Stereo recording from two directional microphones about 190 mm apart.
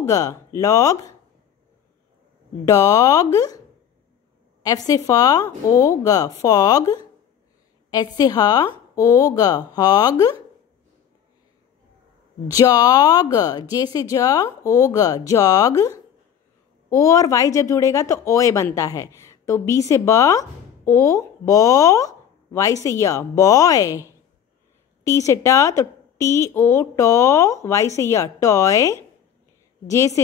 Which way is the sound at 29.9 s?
15° left (ahead or behind).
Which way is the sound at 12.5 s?
20° left (ahead or behind).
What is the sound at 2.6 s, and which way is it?
A woman's voice, 15° left (ahead or behind).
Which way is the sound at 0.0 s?
15° left (ahead or behind).